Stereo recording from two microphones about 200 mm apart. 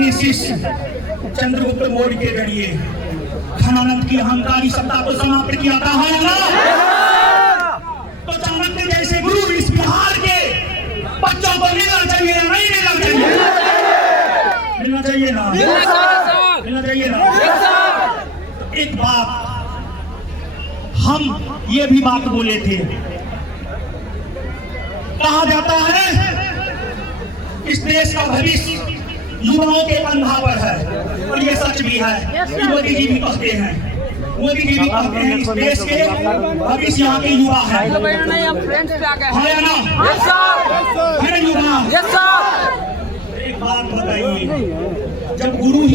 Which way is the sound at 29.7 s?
45° right (ahead or behind).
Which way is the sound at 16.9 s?
45° right (ahead or behind).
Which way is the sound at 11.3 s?
55° right (ahead or behind).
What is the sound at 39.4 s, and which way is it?
A man's voice, 55° right (ahead or behind).